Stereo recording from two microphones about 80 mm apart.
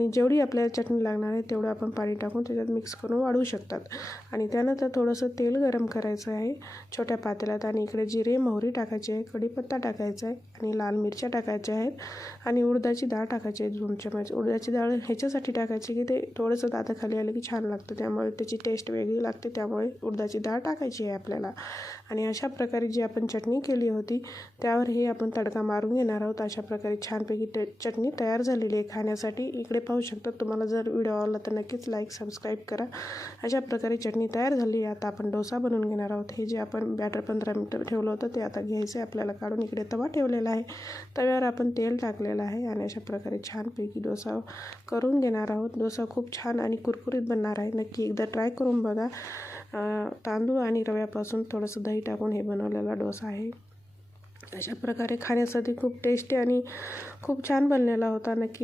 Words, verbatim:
जेवढी आपल्याला चटणी लागणार आहे तेवढं आपण पाणी टाकून त्याच्यात मिक्स करून वाढवू शकतात. आणि त्यानंतर थोडंसं तेल गरम करायचं आहे छोट्या पातेल्यात आणि इकडे जिरे मोहरी टाकायची आहे, कढीपत्ता टाकायचा आहे आणि लाल मिरच्या टाकायच्या आहेत आणि उडदाची डाळ टाकायची आहे दोन चमच. उडदाची डाळ ह्याच्यासाठी टाकायची की ते थोडंसं दाताखाली आलं की छान लागतं, त्यामुळे त्याची टेस्ट वेगळी लागते, त्यामुळे उडदाची डाळ टाकायची आहे आपल्याला. आणि अशा प्रकारे जी आपण चटणी केली होती त्यावर हे आपण तडका मारून घेणार आहोत. अशा प्रकारे छानपैकी टे चटणी तयार झालेली आहे खाण्यासाठी. इकडे पाहू शकता. तुम्हाला जर व्हिडिओ आवडला तर नक्कीच लाईक सबस्क्राईब करा. अशा प्रकारे चटणी तयार झाली आहे. आता आपण डोसा बनवून घेणार आहोत. हे जे आपण बॅटर पंधरा मिनटं ठेवलं होतं ते आता घ्यायचं आहे आपल्याला काढून. इकडे तवा ठेवलेला आहे, तव्यावर आपण तेल टाकलेलं आहे आणि अशा प्रकारे छानपैकी डोसा करून घेणार आहोत. डोसा खूप छान आणि कुरकुरीत बनणार आहे. नक्की एकदा ट्राय करून बघा. तांदूळ आणि रव्यापासून थोडंसं दही टाकून हे बनवलेला डोसा आहे. अशा प्रकारे खाण्यासाठी खूप टेस्टी आणि खूप छान बनलेला होता. नक्की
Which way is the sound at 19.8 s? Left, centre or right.
Left.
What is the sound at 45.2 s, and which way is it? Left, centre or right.
A woman's voice, left.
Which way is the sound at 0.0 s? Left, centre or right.
Left.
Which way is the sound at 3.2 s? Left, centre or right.
Left.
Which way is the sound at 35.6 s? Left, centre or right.
Left.